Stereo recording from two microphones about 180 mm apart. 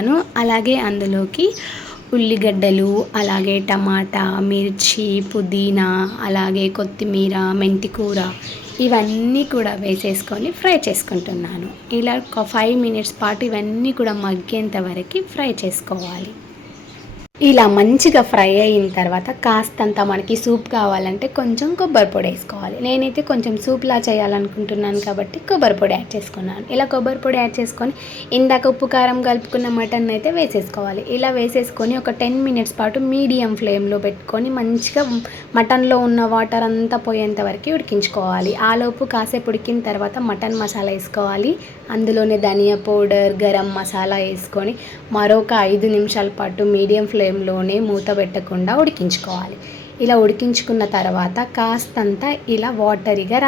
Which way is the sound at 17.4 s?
15° left (ahead or behind).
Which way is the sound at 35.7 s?
10° left (ahead or behind).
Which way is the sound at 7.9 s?
20° left (ahead or behind).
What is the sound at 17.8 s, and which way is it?
A woman's voice, 10° left (ahead or behind).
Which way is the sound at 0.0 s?
15° left (ahead or behind).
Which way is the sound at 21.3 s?
10° left (ahead or behind).